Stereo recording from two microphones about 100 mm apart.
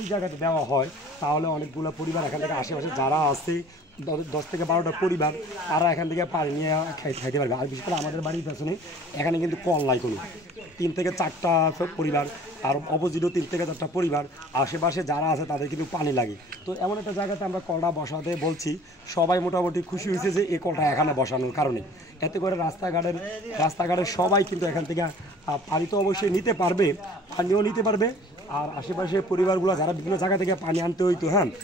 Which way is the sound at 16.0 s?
35° left (ahead or behind).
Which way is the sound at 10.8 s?
35° left (ahead or behind).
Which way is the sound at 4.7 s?
35° left (ahead or behind).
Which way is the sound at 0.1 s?
35° left (ahead or behind).